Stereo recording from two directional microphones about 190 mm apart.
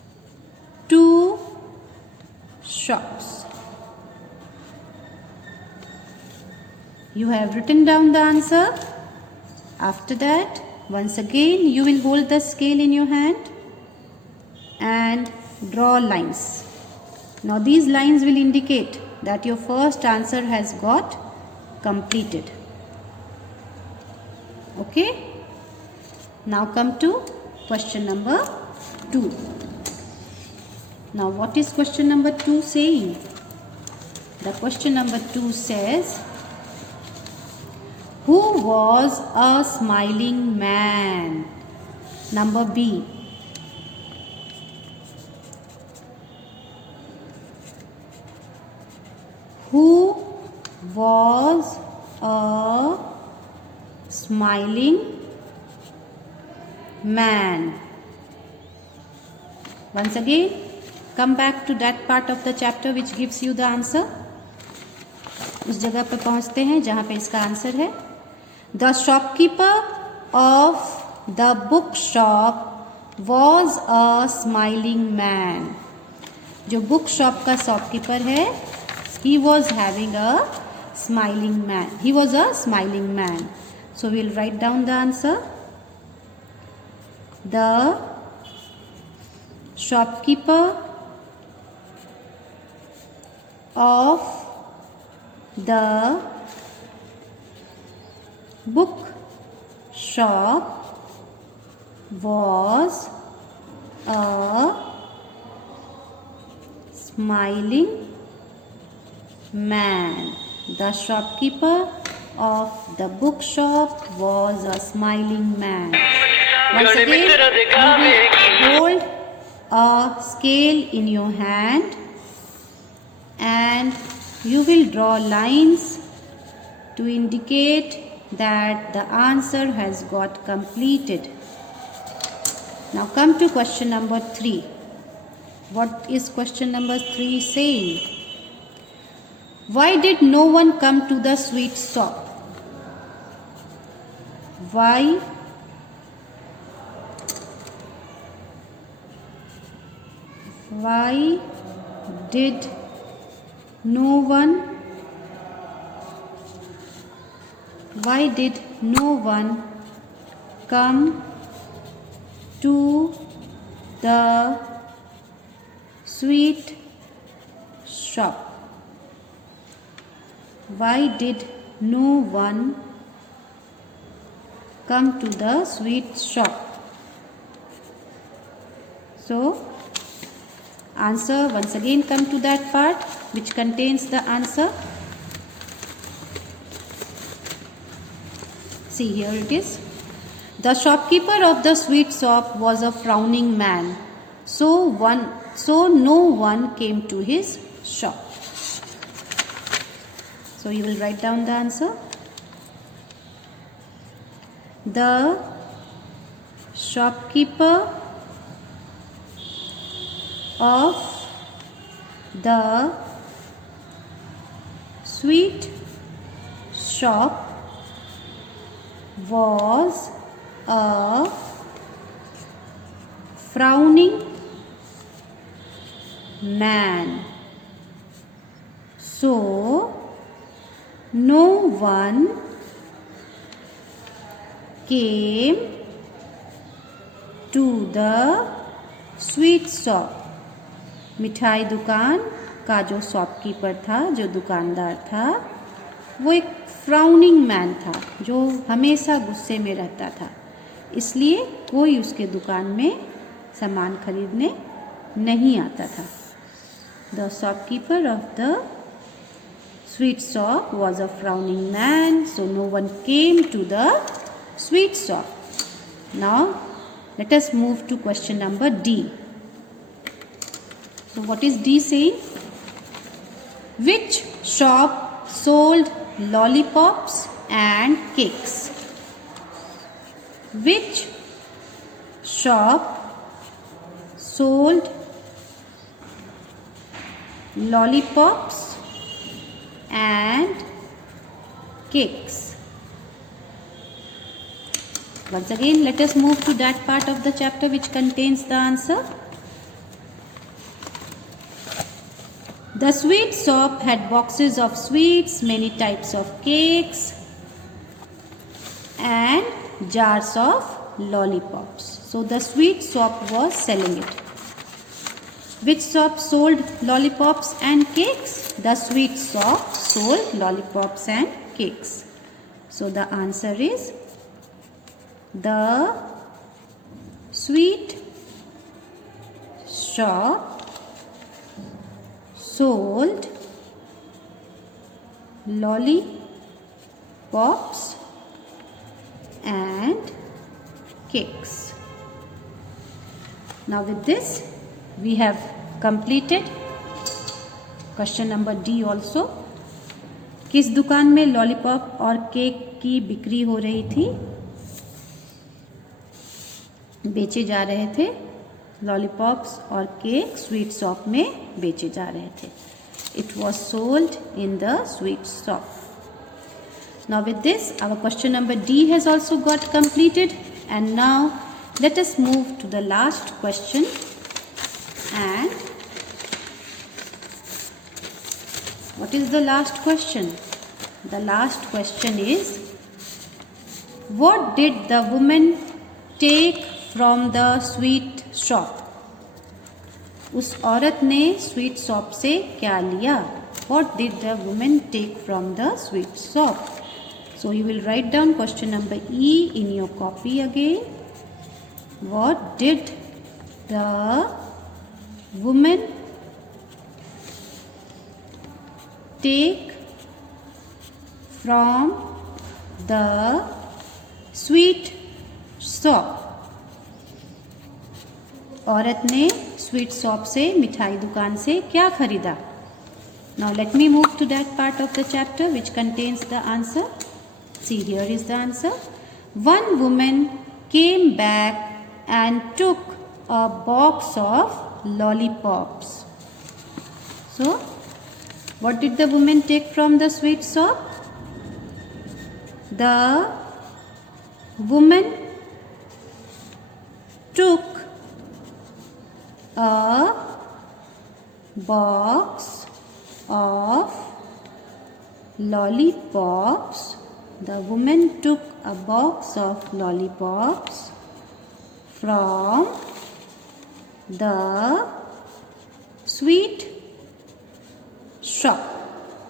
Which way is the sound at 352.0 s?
40° left (ahead or behind).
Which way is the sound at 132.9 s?
40° left (ahead or behind).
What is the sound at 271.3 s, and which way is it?
A woman's voice, 45° left (ahead or behind).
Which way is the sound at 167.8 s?
45° left (ahead or behind).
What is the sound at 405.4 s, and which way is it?
A woman's voice, 45° left (ahead or behind).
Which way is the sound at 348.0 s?
40° left (ahead or behind).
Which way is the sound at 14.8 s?
45° left (ahead or behind).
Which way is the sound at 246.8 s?
45° left (ahead or behind).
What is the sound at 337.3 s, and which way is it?
A woman's voice, 45° left (ahead or behind).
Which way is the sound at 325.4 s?
45° left (ahead or behind).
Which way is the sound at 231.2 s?
45° left (ahead or behind).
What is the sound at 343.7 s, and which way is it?
A woman's voice, 45° left (ahead or behind).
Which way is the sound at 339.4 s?
45° left (ahead or behind).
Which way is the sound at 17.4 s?
45° left (ahead or behind).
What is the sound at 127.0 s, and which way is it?
A woman's voice, 40° left (ahead or behind).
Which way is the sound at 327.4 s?
40° left (ahead or behind).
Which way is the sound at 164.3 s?
45° left (ahead or behind).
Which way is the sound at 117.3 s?
65° left (ahead or behind).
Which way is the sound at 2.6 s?
45° left (ahead or behind).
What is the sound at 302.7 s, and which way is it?
A woman's voice, 45° left (ahead or behind).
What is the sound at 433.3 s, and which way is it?
A woman's voice, 40° left (ahead or behind).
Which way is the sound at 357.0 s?
40° left (ahead or behind).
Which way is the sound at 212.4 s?
45° left (ahead or behind).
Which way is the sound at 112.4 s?
40° left (ahead or behind).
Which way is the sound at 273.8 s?
45° left (ahead or behind).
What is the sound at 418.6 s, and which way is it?
A woman's voice, 45° left (ahead or behind).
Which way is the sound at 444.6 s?
45° left (ahead or behind).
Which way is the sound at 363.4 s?
40° left (ahead or behind).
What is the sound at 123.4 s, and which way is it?
A woman's voice, 40° left (ahead or behind).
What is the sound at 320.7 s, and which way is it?
A woman's voice, 45° left (ahead or behind).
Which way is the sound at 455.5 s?
45° left (ahead or behind).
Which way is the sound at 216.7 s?
40° left (ahead or behind).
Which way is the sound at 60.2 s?
40° left (ahead or behind).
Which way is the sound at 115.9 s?
65° left (ahead or behind).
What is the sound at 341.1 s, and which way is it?
A woman's voice, 45° left (ahead or behind).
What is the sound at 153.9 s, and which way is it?
A woman's voice, 45° left (ahead or behind).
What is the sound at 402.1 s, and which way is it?
A woman's voice, 40° left (ahead or behind).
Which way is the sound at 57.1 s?
40° left (ahead or behind).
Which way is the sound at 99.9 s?
45° left (ahead or behind).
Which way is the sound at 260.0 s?
40° left (ahead or behind).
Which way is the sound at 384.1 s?
40° left (ahead or behind).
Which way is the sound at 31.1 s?
40° left (ahead or behind).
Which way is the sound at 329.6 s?
45° left (ahead or behind).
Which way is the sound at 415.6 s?
45° left (ahead or behind).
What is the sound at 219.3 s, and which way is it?
Speech, 40° left (ahead or behind).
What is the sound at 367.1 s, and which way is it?
A woman's voice, 40° left (ahead or behind).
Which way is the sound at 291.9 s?
40° left (ahead or behind).